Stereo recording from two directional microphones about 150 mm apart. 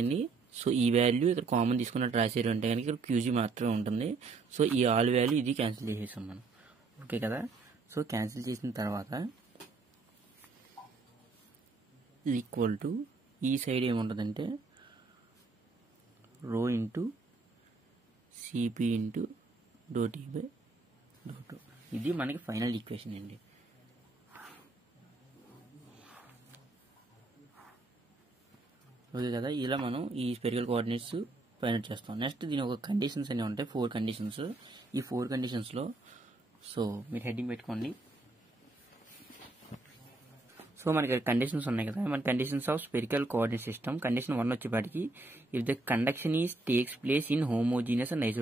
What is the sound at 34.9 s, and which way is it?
Speech, 20° right (ahead or behind).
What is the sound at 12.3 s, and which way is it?
Speech, 60° right (ahead or behind).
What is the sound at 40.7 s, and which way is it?
Speech, 15° right (ahead or behind).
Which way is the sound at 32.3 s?
30° right (ahead or behind).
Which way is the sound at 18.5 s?
55° right (ahead or behind).